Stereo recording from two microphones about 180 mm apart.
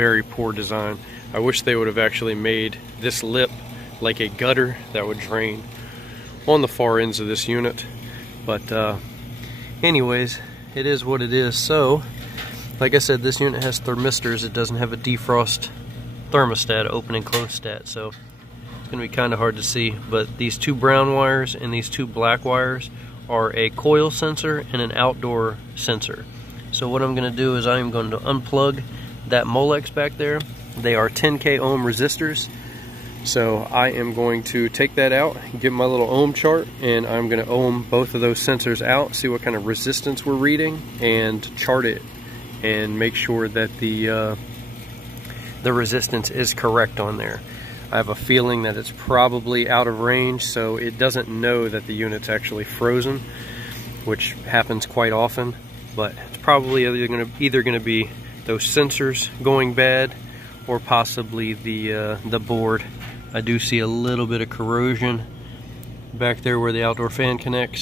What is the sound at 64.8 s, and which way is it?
Speech, centre (ahead or behind).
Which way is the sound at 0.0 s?
10° right (ahead or behind).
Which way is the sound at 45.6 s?
15° right (ahead or behind).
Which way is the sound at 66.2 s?
5° left (ahead or behind).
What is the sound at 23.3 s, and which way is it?
Speech, 5° right (ahead or behind).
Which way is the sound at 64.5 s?
15° left (ahead or behind).